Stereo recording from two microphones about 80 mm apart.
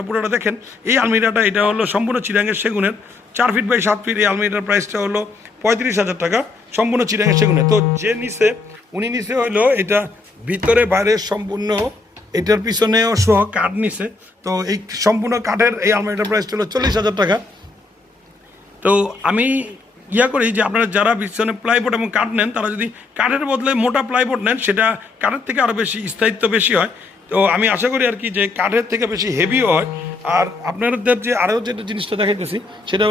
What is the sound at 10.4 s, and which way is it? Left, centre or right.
A man's voice, centre.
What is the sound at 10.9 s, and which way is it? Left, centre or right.
A man's voice, right.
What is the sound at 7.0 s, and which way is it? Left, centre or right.
Speech, right.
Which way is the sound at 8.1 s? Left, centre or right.
Right.